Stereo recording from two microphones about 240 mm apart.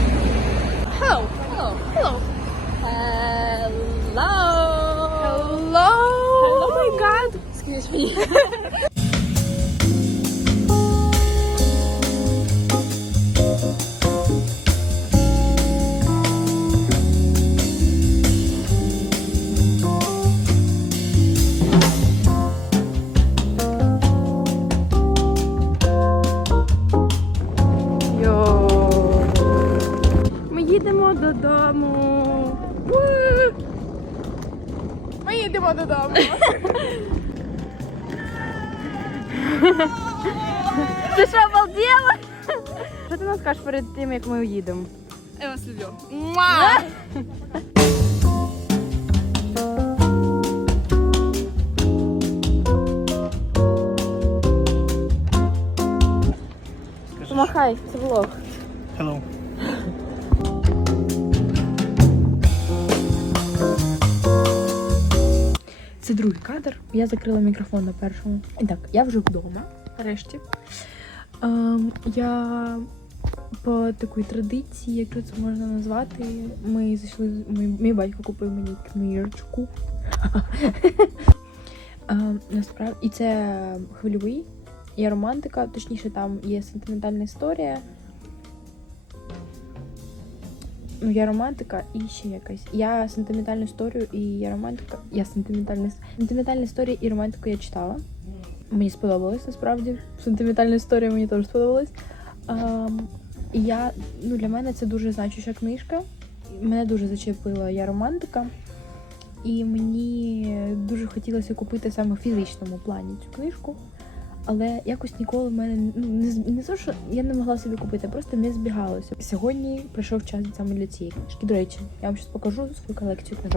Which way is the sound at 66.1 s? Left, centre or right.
Centre.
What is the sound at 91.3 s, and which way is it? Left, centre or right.
Speech, centre.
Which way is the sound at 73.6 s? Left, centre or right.
Centre.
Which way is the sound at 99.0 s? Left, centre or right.
Left.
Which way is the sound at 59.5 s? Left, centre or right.
Centre.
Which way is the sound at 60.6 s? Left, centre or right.
Centre.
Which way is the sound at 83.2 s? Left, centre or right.
Centre.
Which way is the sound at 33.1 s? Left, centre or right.
Right.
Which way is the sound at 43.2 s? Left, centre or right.
Centre.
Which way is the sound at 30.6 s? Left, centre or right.
Left.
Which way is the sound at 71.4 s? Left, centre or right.
Left.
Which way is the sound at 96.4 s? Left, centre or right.
Centre.